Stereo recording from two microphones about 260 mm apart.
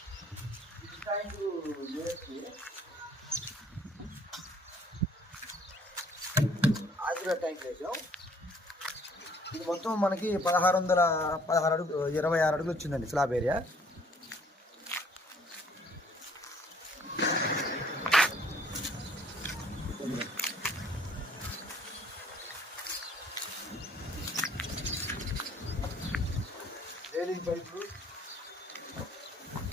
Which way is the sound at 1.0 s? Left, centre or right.
Centre.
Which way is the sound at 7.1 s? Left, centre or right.
Centre.